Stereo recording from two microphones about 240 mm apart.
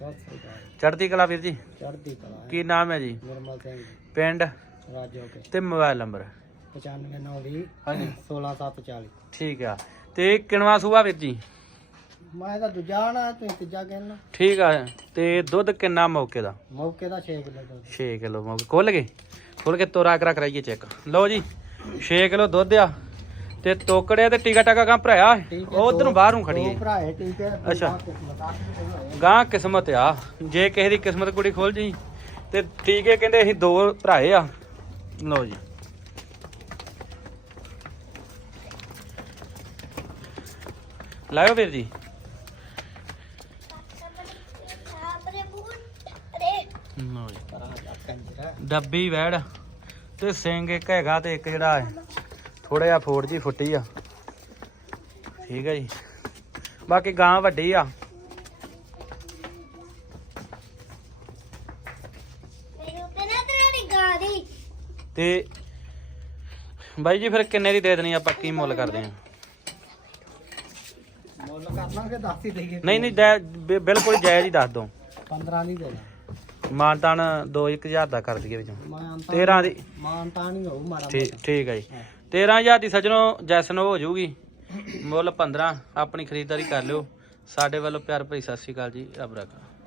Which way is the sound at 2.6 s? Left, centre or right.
Centre.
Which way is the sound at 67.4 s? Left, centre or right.
Centre.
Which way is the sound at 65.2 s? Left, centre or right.
Centre.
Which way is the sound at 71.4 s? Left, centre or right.
Left.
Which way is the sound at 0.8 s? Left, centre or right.
Centre.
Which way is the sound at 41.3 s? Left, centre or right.
Centre.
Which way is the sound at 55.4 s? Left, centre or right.
Centre.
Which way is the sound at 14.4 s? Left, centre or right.
Centre.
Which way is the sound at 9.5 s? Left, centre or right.
Centre.